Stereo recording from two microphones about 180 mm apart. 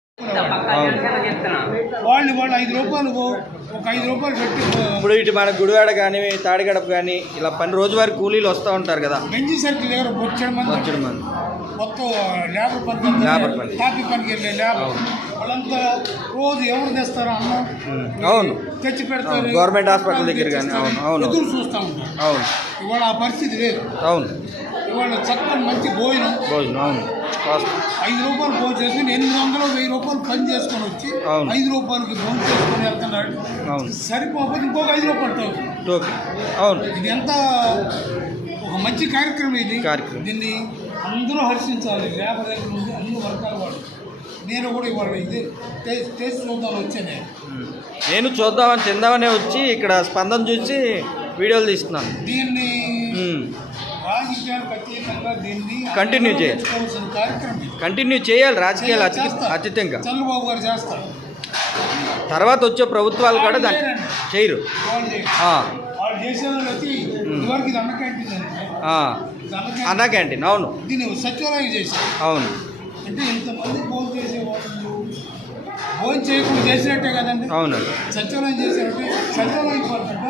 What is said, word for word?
వాళ్ళు వాళ్ళు ఐదు రూపాయలు ఒక ఐదు రూపాయలు పెట్టి ఇప్పుడు ఇటు మన గుడివాడ కానీ తాడిగడప కానీ ఇలా పని రోజువారీ కూలీలు వస్తూ ఉంటారు కదా. బెంజీ సర్కిల్ దగ్గర వచ్చాడు మంది వచ్చాడు మంది మొత్తం లేబర్ పని లేబర్ పని కాఫీ పనికి వెళ్ళే లేబర్ వాళ్ళంతా రోజు ఎవరు తెస్తారో అన్నం అవును తెచ్చి పెడతారు గవర్నమెంట్ హాస్పిటల్ దగ్గర కానీ అవును అవును ఎదురు చూస్తూ ఉంటారు. అవును ఇవాళ ఆ పరిస్థితి లేదు. అవును ఇవాళ చక్కని మంచి భోజనం భోజనం అవును ఐదు రూపాయలు భోజనం చేసుకుని ఎనిమిది వందలు వెయ్యి రూపాయలు పని చేసుకొని వచ్చి ఐదు రూపాయలకి భోజనం చేసుకొని వెళ్తున్నాడు. సరిపోతే ఇంకొక ఐదు రూపాయలు టోకెన్. అవును ఇది ఎంత ఒక మంచి కార్యక్రమం ఇది. దీన్ని అందరూ హర్షించాలి. లేబర్ దగ్గర నుండి అన్ని వర్గాల వాళ్ళు. నేను కూడా ఇవాళ ఇది టేస్ట్ టేస్ట్ చూద్దామని వచ్చాను. నేను చూద్దామని తిందామనే వచ్చి ఇక్కడ స్పందన చూసి వీడియోలు తీస్తున్నాను. దీన్ని రాజకీయాలకు అతీతంగా దీన్ని కంటిన్యూ చేయాలి. కార్యక్రమం కంటిన్యూ చేయాలి. రాజకీయాలు అతీతంగా చంద్రబాబు గారు చేస్తారు. తర్వాత వచ్చే ప్రభుత్వాలు కూడా దాన్ని చేయరు. వాళ్ళు చేసేవాళ్ళు వచ్చి ఇదివరకు ఇది అన్న క్యాంటీన్ అన్న క్యాంటీన్ అవును దీన్ని సచివాలయం చేశారు. అవును అంటే ఇంతమంది భోజనం చేసేవాళ్ళు భోజనం చేయకుండా చేసినట్టే కదండి. అవునండి సచివాలయం చేసినట్టే సచివాలయం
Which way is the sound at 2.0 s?
10° right (ahead or behind).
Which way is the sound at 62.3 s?
Centre (ahead or behind).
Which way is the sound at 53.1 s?
10° right (ahead or behind).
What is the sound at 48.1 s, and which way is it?
A man's voice, 5° right (ahead or behind).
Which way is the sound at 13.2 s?
5° right (ahead or behind).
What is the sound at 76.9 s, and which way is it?
A man's voice, 5° right (ahead or behind).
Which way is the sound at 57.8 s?
Centre (ahead or behind).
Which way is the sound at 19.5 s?
15° right (ahead or behind).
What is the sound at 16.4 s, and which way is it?
A man's voice, 10° right (ahead or behind).